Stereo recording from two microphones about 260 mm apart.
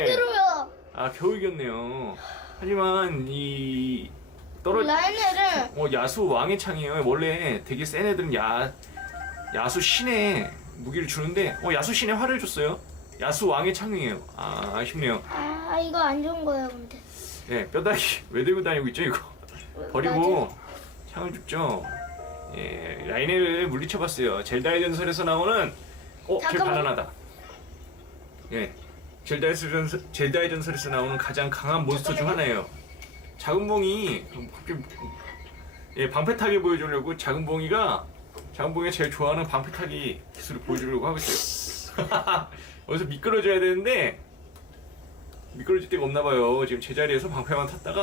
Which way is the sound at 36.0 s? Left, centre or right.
Centre.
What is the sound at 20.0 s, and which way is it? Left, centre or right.
Speech, centre.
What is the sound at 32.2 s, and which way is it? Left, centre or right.
Speech, centre.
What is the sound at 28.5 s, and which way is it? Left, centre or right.
Speech, centre.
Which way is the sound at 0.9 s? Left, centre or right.
Centre.